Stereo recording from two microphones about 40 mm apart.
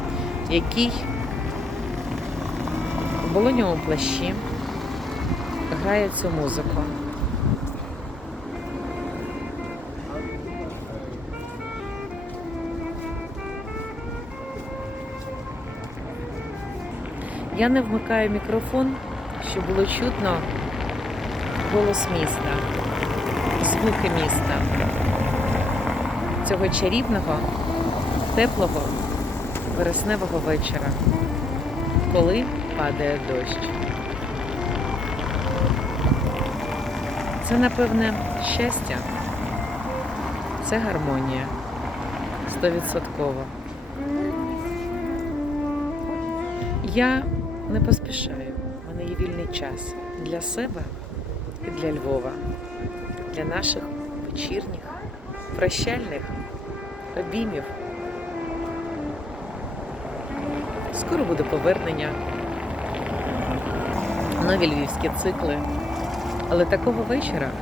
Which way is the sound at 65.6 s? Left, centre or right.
Centre.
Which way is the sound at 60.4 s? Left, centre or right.
Right.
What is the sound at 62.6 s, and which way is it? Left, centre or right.
Vehicle, right.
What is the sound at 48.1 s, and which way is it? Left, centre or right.
Speech, right.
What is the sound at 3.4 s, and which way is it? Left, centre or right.
Speech, right.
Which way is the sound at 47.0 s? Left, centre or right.
Centre.